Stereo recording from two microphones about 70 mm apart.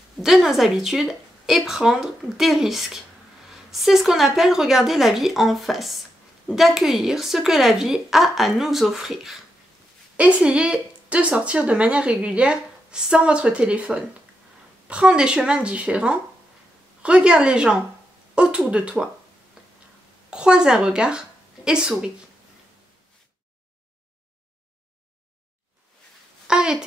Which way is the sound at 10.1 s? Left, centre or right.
Centre.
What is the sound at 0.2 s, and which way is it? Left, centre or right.
A woman's voice, centre.